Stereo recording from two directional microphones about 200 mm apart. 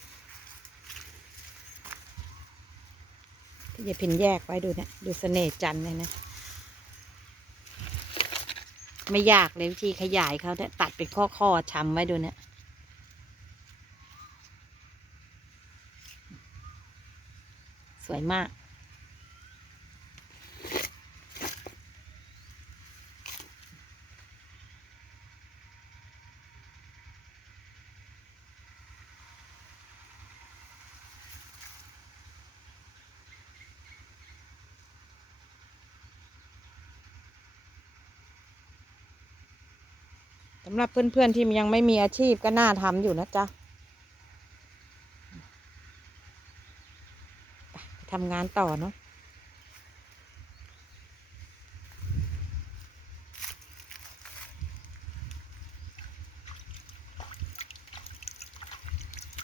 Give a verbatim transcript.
ที่จะพินแยกไว้ดูนะดูเสน่ห์จันทร์เลยนะไม่ยากเลยวิธีขยายเขาเนี่ยตัดเป็นข้อๆช้ำไว้ดูเนี่ยสวยมากสำหรับเพื่อนๆที่ยังไม่มีอาชีพก็น่าทำอยู่นะจ๊ะไปทำงานต่อเนาะ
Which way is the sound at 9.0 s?
10° right (ahead or behind).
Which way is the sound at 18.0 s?
5° right (ahead or behind).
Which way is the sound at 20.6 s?
45° left (ahead or behind).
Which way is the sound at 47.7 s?
5° right (ahead or behind).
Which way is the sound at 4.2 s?
10° right (ahead or behind).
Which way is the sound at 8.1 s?
25° left (ahead or behind).